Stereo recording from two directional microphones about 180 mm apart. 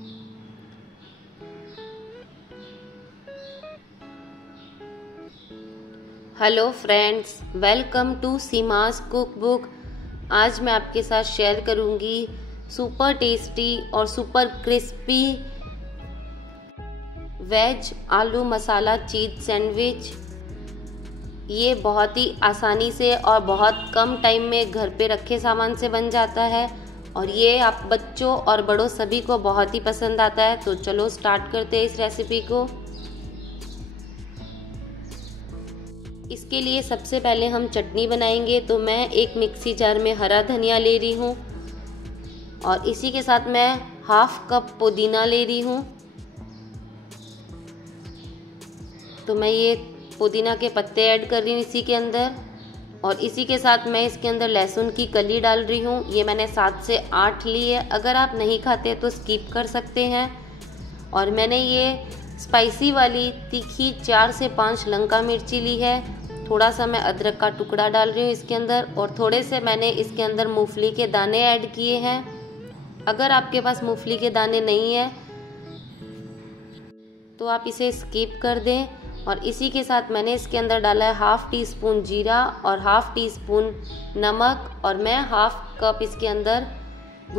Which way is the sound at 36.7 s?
30° left (ahead or behind).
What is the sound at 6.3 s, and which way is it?
A woman's voice, 25° left (ahead or behind).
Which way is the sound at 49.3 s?
20° left (ahead or behind).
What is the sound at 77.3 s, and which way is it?
A woman's voice, 20° left (ahead or behind).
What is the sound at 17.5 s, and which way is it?
A woman's voice, 20° left (ahead or behind).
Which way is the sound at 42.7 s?
20° left (ahead or behind).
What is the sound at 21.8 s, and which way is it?
A woman's voice, 20° left (ahead or behind).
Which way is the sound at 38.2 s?
30° left (ahead or behind).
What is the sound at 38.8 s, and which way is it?
A woman's voice, 30° left (ahead or behind).